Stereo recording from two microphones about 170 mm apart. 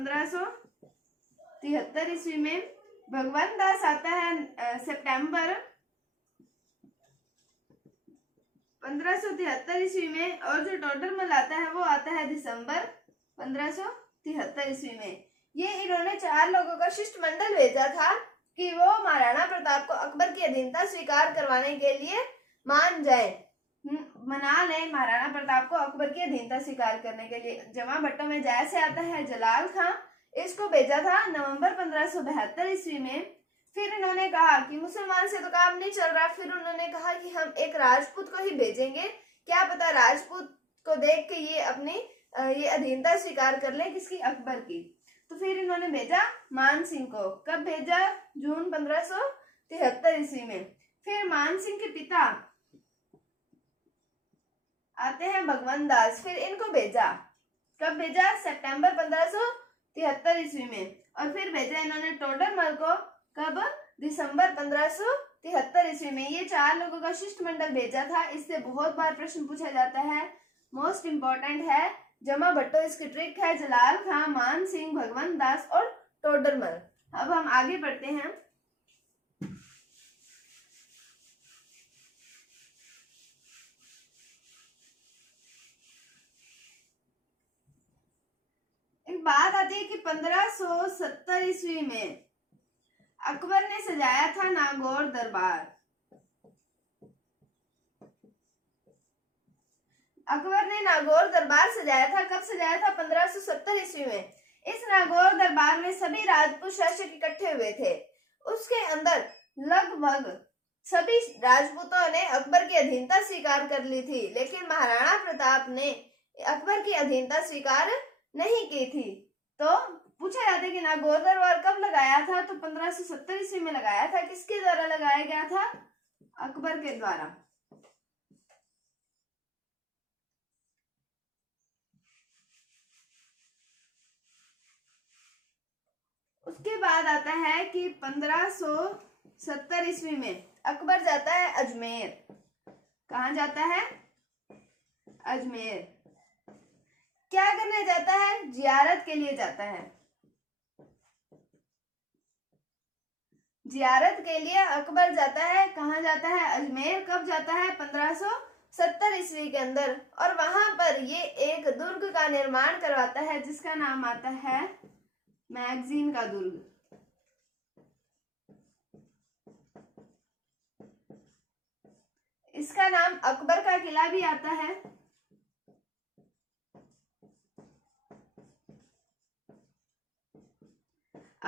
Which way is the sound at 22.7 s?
20° left (ahead or behind).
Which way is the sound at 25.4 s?
10° left (ahead or behind).